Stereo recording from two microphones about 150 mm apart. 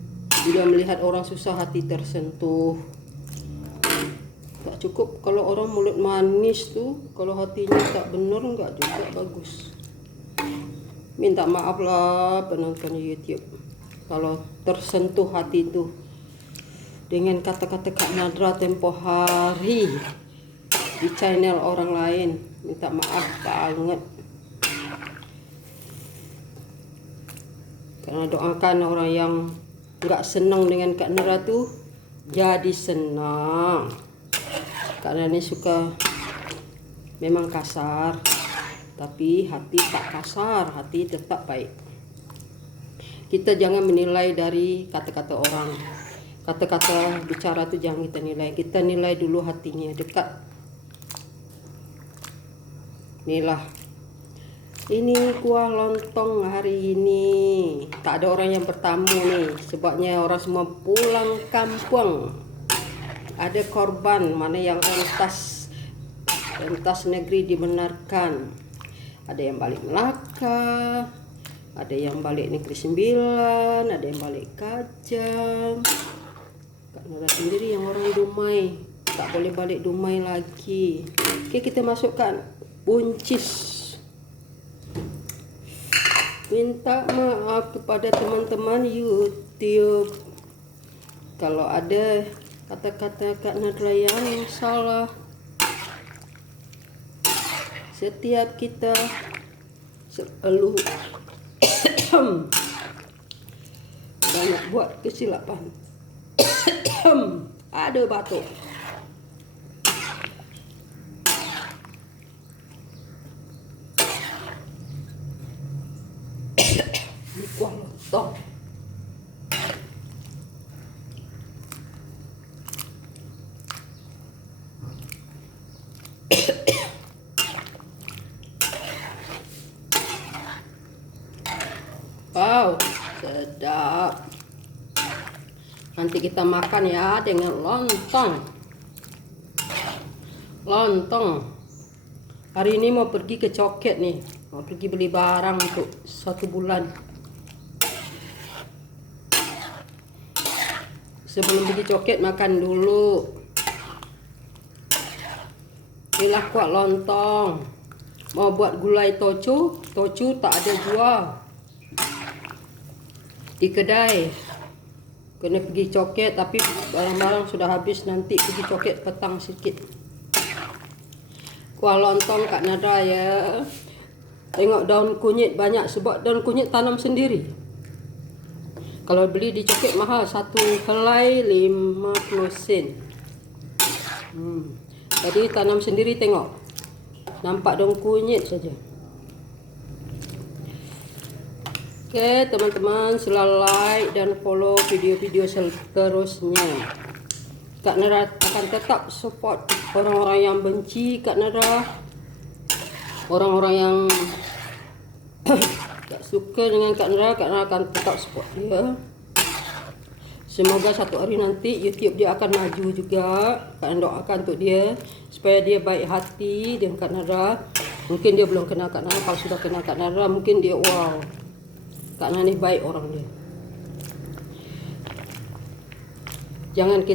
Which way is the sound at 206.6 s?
40° left (ahead or behind).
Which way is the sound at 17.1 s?
50° left (ahead or behind).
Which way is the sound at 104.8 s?
50° left (ahead or behind).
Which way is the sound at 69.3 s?
50° left (ahead or behind).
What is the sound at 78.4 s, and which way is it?
Speech, 35° left (ahead or behind).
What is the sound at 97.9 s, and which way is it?
Speech, 50° left (ahead or behind).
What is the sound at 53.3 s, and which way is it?
A woman's voice, 50° left (ahead or behind).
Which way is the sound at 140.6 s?
40° left (ahead or behind).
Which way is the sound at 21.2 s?
45° left (ahead or behind).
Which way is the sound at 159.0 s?
40° left (ahead or behind).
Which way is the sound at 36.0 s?
Centre (ahead or behind).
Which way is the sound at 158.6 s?
40° left (ahead or behind).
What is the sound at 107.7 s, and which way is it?
Speech, 45° left (ahead or behind).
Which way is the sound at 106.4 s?
55° left (ahead or behind).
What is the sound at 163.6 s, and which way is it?
Speech, 45° left (ahead or behind).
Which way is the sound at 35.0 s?
35° left (ahead or behind).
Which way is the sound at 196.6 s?
5° left (ahead or behind).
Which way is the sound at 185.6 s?
35° left (ahead or behind).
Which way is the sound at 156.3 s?
40° left (ahead or behind).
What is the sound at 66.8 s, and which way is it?
A woman's voice, 50° left (ahead or behind).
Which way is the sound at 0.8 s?
55° left (ahead or behind).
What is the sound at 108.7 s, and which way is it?
Filing, 55° right (ahead or behind).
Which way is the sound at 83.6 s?
40° left (ahead or behind).